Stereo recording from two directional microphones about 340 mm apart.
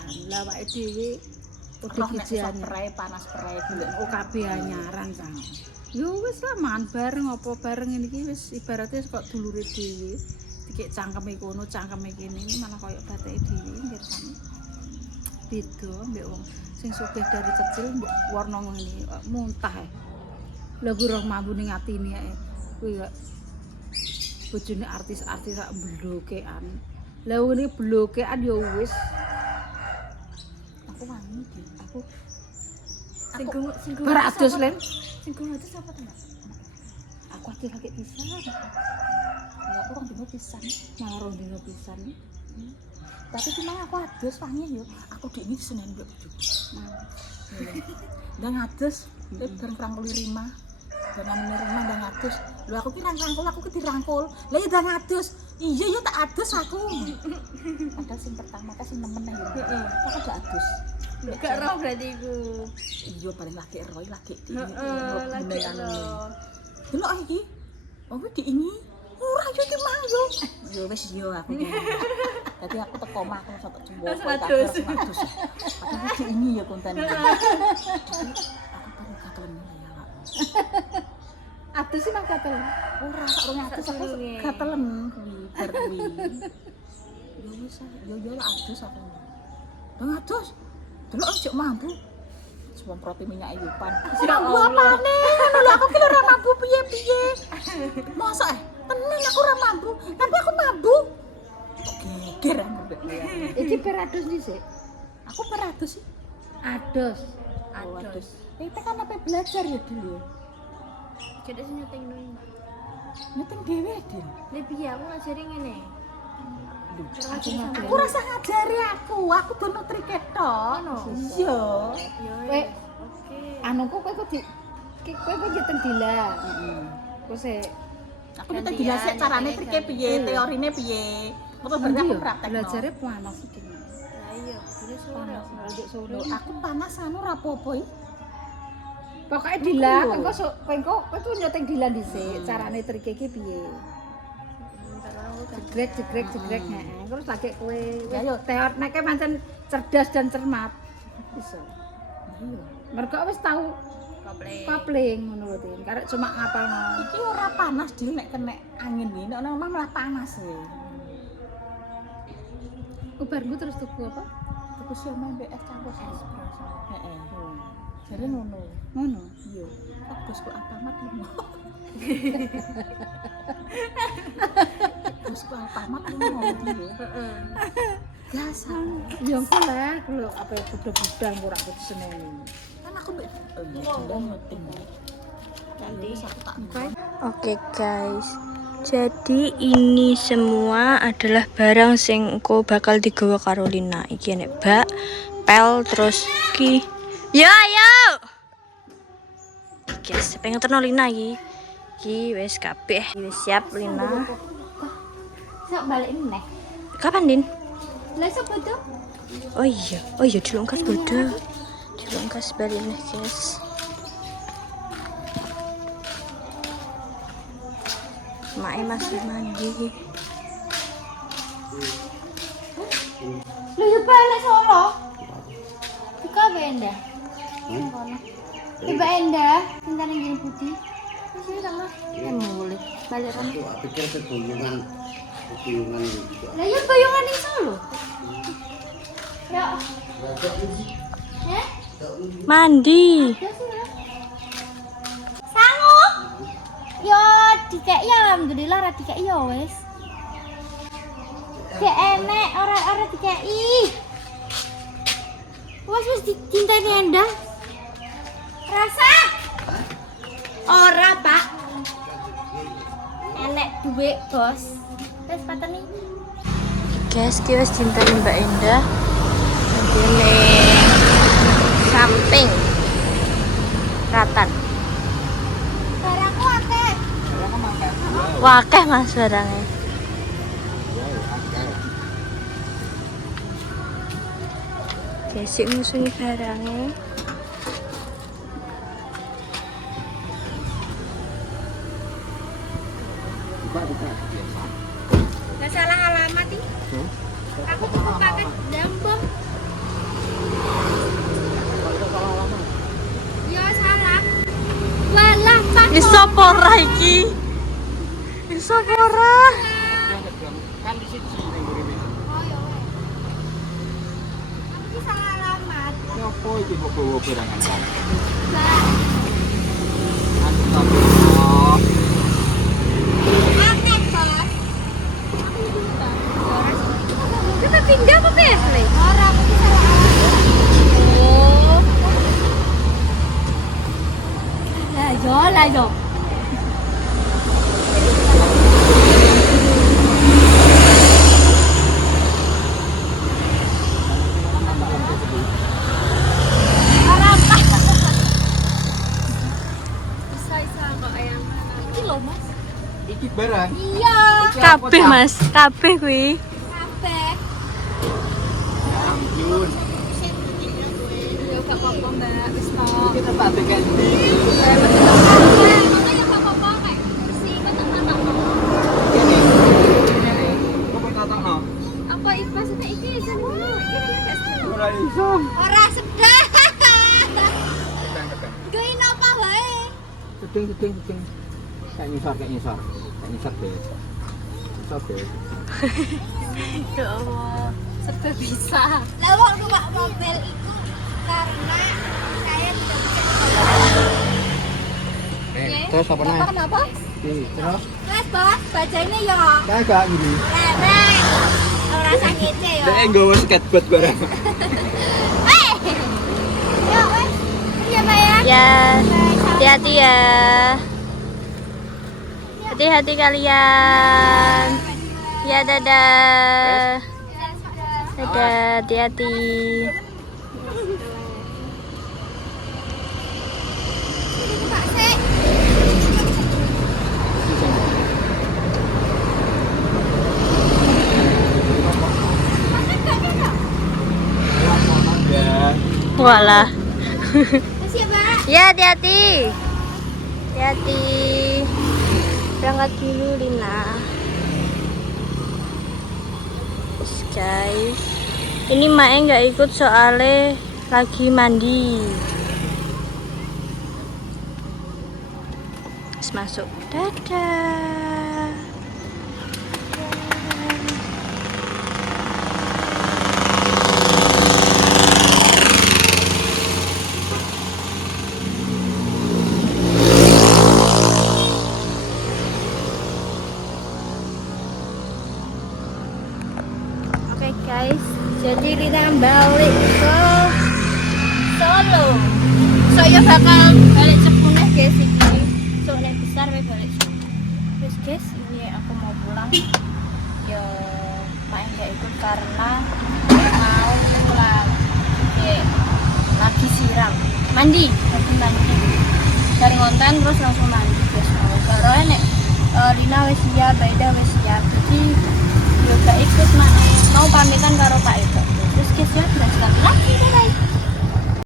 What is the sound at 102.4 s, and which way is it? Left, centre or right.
Speech, centre.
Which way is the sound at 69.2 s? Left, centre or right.
Centre.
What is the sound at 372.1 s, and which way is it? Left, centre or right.
Speech, left.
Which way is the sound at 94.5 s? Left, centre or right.
Centre.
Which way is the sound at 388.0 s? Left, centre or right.
Left.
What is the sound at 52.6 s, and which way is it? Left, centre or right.
Speech, centre.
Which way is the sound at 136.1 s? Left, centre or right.
Centre.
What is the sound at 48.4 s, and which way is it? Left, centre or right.
Speech, centre.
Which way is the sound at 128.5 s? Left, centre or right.
Centre.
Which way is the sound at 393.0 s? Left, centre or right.
Centre.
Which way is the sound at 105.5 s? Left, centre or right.
Centre.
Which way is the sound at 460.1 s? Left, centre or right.
Centre.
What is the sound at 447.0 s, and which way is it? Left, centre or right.
Vehicle, centre.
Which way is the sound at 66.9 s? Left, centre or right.
Centre.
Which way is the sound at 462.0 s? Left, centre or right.
Centre.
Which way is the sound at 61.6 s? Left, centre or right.
Centre.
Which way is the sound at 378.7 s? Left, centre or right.
Right.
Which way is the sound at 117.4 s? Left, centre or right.
Centre.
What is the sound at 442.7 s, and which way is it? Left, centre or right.
A child's voice, centre.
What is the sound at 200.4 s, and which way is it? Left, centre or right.
Speech, centre.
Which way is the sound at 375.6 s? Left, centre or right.
Right.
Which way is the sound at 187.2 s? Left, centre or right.
Centre.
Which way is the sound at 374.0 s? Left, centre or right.
Centre.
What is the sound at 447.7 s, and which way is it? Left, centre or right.
Speech, left.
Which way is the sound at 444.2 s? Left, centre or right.
Left.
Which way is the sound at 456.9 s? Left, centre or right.
Centre.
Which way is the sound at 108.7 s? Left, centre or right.
Centre.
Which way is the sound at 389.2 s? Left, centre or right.
Right.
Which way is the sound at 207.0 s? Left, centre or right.
Centre.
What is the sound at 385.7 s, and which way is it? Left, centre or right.
Speech, centre.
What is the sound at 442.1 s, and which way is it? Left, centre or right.
Vehicle, left.